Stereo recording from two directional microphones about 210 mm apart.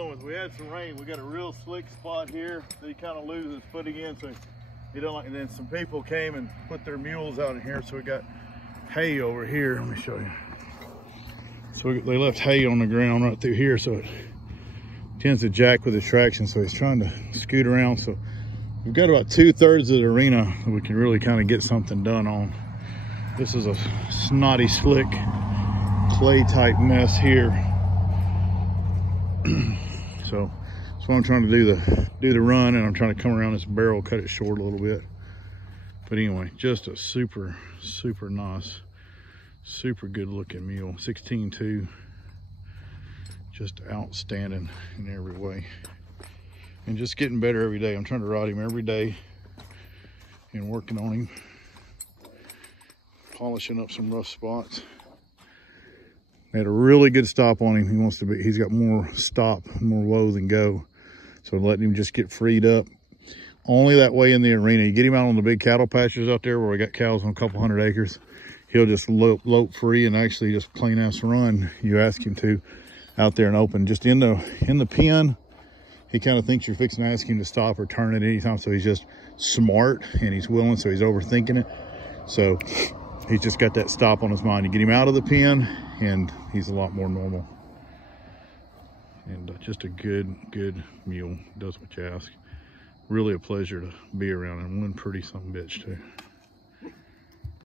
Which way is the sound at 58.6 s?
15° right (ahead or behind).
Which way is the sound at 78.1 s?
10° right (ahead or behind).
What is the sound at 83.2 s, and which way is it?
Speech, 10° right (ahead or behind).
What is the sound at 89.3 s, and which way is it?
Speech, 5° right (ahead or behind).